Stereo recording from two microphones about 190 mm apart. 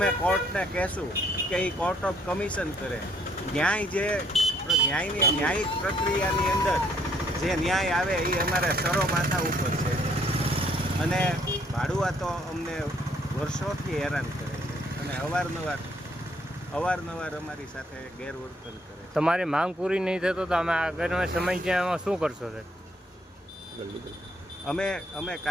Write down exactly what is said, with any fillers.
અમે કોર્ટને કહેશું કે એ કોર્ટ ઓફ કમિશન કરે. ન્યાય જે ન્યાયની ન્યાયિક પ્રક્રિયાની અંદર જે ન્યાય આવે એ અમારે સરો માથા ઉપર છે. અને ભાડુઆ તો અમને વર્ષોથી હેરાન કરે છે અને અવારનવાર અવારનવાર અમારી સાથે ગેરવર્તન કરે. તમારી માંગ પૂરી નહીં થતો તો અમે આગળનો સમય છે એમાં શું કરશો? અમે અમે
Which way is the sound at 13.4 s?
5° left (ahead or behind).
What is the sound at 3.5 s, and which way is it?
Speech, 5° left (ahead or behind).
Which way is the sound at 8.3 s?
50° right (ahead or behind).